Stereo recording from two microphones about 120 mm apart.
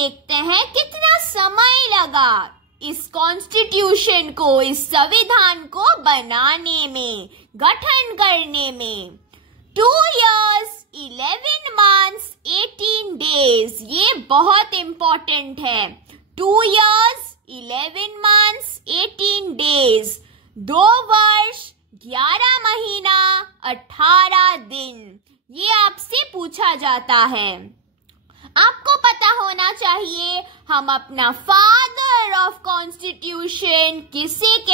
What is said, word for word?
देखते हैं कितना समय लगा इस कॉन्स्टिट्यूशन को, इस संविधान को बनाने में, गठन करने में। Two years eleven months eighteen days, ये बहुत इंपॉर्टेंट है। Two years eleven months eighteen days, दो वर्ष ग्यारह महीना अठारह दिन, ये आपसे पूछा जाता है। आपको पता होना चाहिए हम अपना फादर ऑफ कॉन्स्टिट्यूशन किसे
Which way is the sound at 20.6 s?
45° right (ahead or behind).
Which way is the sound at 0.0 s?
40° right (ahead or behind).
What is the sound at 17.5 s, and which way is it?
Child singing, 45° right (ahead or behind).